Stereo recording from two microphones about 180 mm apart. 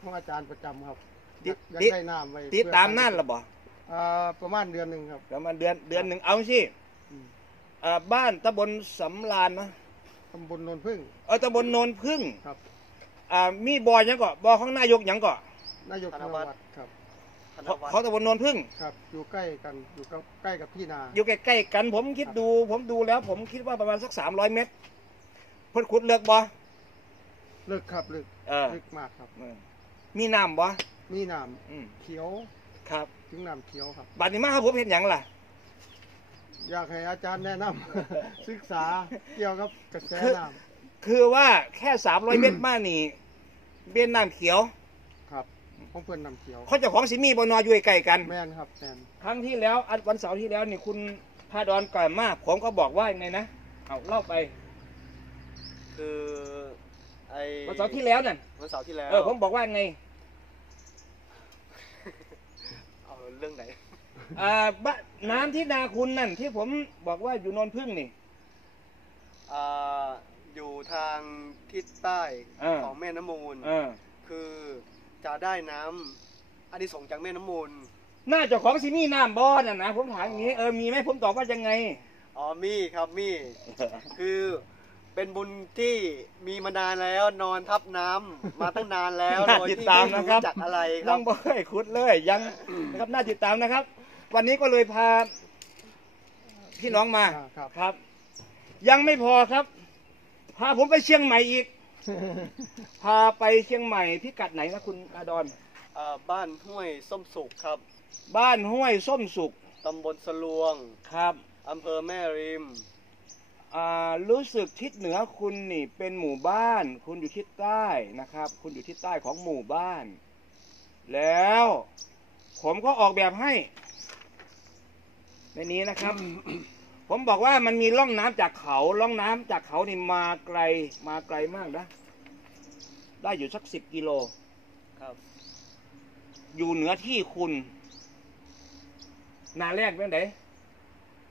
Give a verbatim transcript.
ของอาจารย์ประจำครับติดติดน้ำไว้ติดตามนั่นหรือเปล่าประมาณเดือนหนึ่งครับประมาณเดือนเดือนหนึ่งเอาสิบ้านตำบลสำราญนะตำบลโนนพึ่งเออตำบลโนนพึ่งครับมีบ่อยังก่อบ่อของนายกยังก่อนายกธนวัฒน์ครับเขาตำบลโนนพึ่งครับอยู่ใกล้กันอยู่ใกล้กับที่นาอยู่ใกล้ๆกันผมคิดดูผมดูแล้วผมคิดว่าประมาณสักสามร้อยเมตรเพิ่นขุดเลือกบ่เลือกครับเลือกเลือกมากครับมีน้ำบ่มีน้ำเขียวครับถึงน้ำเขียวครับบัดนี้มาครับผมเห็นอย่างล่ะอยากให้อาจารย์แนะนำศึกษาเกี่ยวกับกระแสน้ำคือว่าแค่สามร้อยเมตรมานี่เป็นน้ำเขียวครับของเพื่อนน้ำเขียวเขาจะของสิมีบนนออยู่ใกล้กันแม่นครับแม่นครั้งที่แล้ววันเสาร์ที่แล้วนี่คุณพาดอนก่อนมากผมก็บอกว่าไงนะเอาเล่าไปคือไอ้วันเสาร์ที่แล้วนั่นวันเสาร์ที่แล้วเออผมบอกว่าไงเอาเรื่องไหนอ่าบ้านน้ำที่นาคุณนั่นที่ผมบอกว่าอยู่โนนพึ่งนี่อ่าอยู่ทางทิศใต้ของแม่น้ำมูลคือจะได้น้ำอันนี้ส่งจากแม่น้ำมูลน่าจะของซีนี่น้ำบ่อน่ะนะผมถามอย่างนี้เออมีไหมผมตอบว่ายังไงอ๋อมีครับมีคือเป็นบุญที่มีมานานแล้วนอนทับน้ำมาตั้งนานแล้วโดยที่ไม่รู้จักอะไรครับต้องบ่อยขุดเลยยังนะครับน่าติดตามนะครับวันนี้ก็เลยพาพี่น้องมาครับยังไม่พอครับพาผมไปเชียงใหม่อีกพาไปเชียงใหม่พิกัดไหนนะคุณอาดอนบ้านห้วยส้มสุกครับบ้านห้วยส้มสุกตำบลสลวงครับอำเภอแม่ริมรู้สึกทิศเหนือคุณนี่เป็นหมู่บ้านคุณอยู่ทิศใต้นะครับคุณอยู่ทิศใต้ของหมู่บ้านแล้วผมก็ออกแบบให้ในนี้นะครับ ผมบอกว่ามันมีร่องน้ำจากเขาร่องน้ำจากเขานี่มาไกลมาไกลมากนะได้อยู่สักสิบกิโลครับอยู่เหนือที่คุณนาแรกเป็นไหน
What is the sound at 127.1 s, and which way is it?
A man's voice, 15° left (ahead or behind).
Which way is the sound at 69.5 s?
5° left (ahead or behind).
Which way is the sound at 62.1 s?
5° left (ahead or behind).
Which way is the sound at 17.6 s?
15° left (ahead or behind).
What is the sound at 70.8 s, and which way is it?
A man's voice, 5° left (ahead or behind).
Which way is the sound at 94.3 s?
20° left (ahead or behind).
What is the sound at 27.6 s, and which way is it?
Speech, 20° left (ahead or behind).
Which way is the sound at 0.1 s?
25° left (ahead or behind).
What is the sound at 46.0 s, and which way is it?
Speech, 20° left (ahead or behind).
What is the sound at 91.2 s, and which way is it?
A man's voice, 15° left (ahead or behind).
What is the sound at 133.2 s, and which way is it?
A man's voice, 10° left (ahead or behind).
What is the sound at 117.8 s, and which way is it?
A man's voice, 10° left (ahead or behind).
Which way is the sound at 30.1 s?
15° left (ahead or behind).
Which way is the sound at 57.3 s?
5° left (ahead or behind).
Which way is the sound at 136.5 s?
15° left (ahead or behind).